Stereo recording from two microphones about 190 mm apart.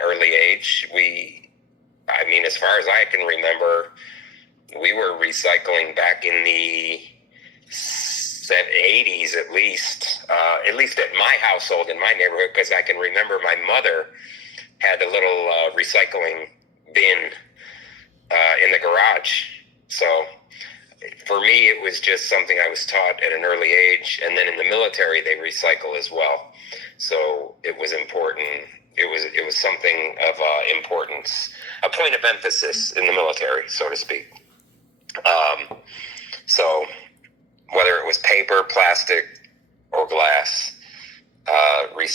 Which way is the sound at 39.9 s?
5° left (ahead or behind).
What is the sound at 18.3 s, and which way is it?
A man's voice, 80° left.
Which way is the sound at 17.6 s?
80° left.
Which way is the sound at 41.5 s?
Centre (ahead or behind).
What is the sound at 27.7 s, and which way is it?
A man's voice, 80° left.